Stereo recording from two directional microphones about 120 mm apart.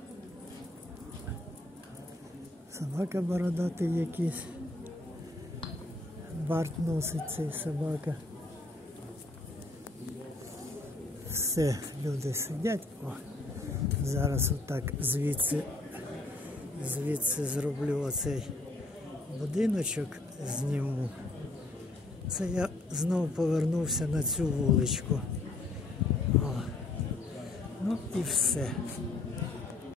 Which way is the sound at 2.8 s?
25° right (ahead or behind).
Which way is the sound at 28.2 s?
Centre (ahead or behind).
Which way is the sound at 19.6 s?
5° right (ahead or behind).